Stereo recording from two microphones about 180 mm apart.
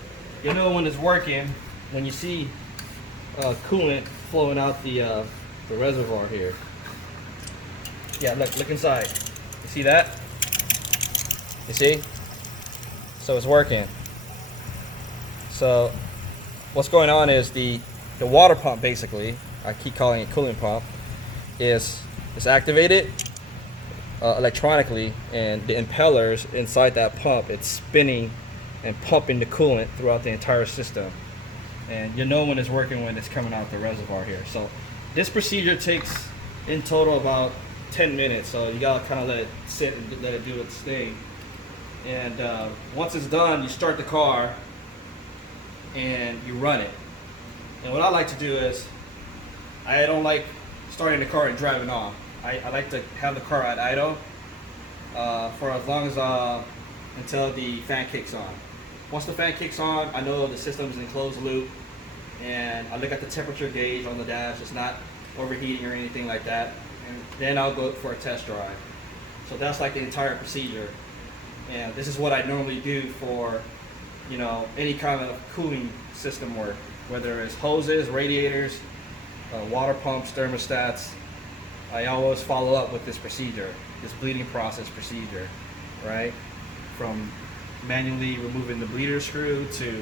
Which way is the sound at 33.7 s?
70° left (ahead or behind).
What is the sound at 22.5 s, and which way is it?
Speech, 25° left (ahead or behind).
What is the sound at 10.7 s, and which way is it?
Squish, 25° left (ahead or behind).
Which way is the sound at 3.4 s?
40° left (ahead or behind).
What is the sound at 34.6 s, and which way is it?
Speech, 45° left (ahead or behind).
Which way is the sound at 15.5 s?
25° left (ahead or behind).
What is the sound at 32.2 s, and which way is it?
Speech, 50° left (ahead or behind).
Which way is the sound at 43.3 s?
25° left (ahead or behind).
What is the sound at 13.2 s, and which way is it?
Speech, 30° left (ahead or behind).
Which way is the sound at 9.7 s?
50° left (ahead or behind).